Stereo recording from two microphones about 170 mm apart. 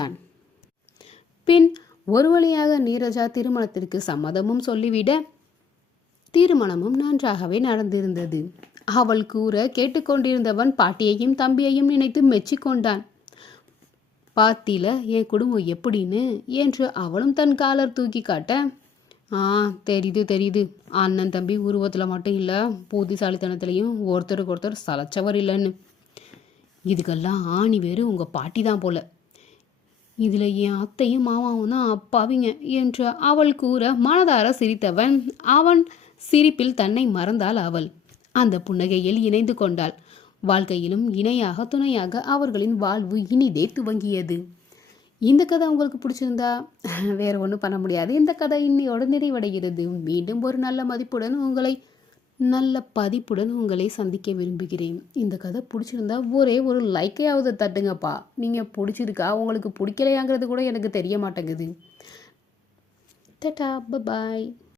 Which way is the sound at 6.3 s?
30° left (ahead or behind).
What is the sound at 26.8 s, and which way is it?
A woman's voice, 40° left (ahead or behind).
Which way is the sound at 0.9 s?
30° left (ahead or behind).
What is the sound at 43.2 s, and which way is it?
A woman's voice, 20° left (ahead or behind).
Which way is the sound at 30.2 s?
35° left (ahead or behind).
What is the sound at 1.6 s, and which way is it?
A woman's voice, 20° left (ahead or behind).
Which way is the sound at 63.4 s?
25° left (ahead or behind).